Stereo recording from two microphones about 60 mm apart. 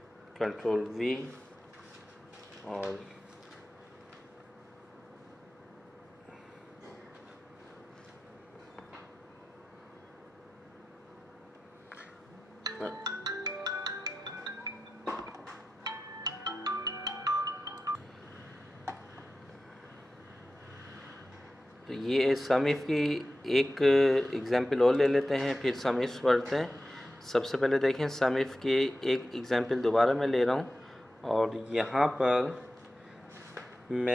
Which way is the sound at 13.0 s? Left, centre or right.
Right.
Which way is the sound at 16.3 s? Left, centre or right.
Right.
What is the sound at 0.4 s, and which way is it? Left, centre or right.
Speech, centre.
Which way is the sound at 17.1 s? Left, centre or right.
Right.